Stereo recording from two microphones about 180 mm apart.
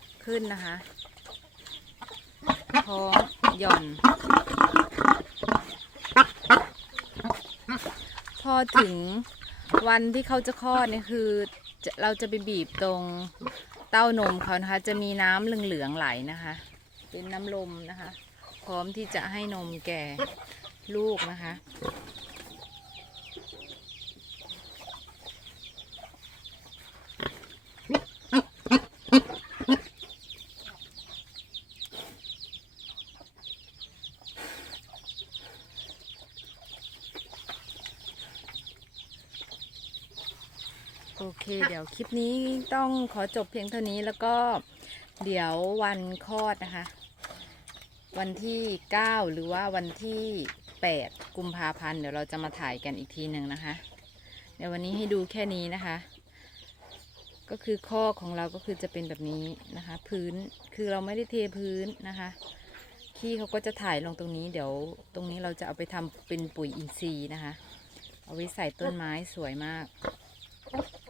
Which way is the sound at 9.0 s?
20° left (ahead or behind).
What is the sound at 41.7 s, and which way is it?
Speech, 10° left (ahead or behind).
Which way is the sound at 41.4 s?
10° left (ahead or behind).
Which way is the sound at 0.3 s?
15° left (ahead or behind).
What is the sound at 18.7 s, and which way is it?
Speech, 5° left (ahead or behind).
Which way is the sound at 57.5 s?
5° left (ahead or behind).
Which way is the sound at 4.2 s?
5° left (ahead or behind).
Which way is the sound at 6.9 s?
5° left (ahead or behind).